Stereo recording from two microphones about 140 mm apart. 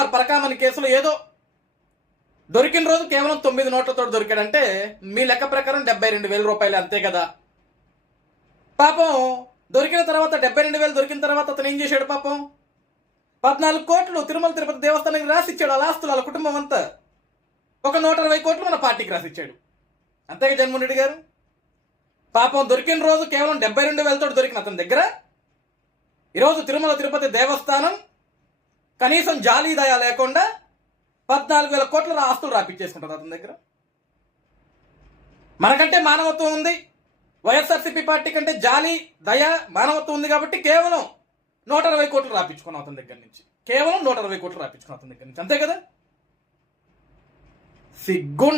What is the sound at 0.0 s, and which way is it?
Speech, 20° right (ahead or behind).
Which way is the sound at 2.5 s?
15° right (ahead or behind).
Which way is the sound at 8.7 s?
20° right (ahead or behind).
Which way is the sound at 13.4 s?
15° right (ahead or behind).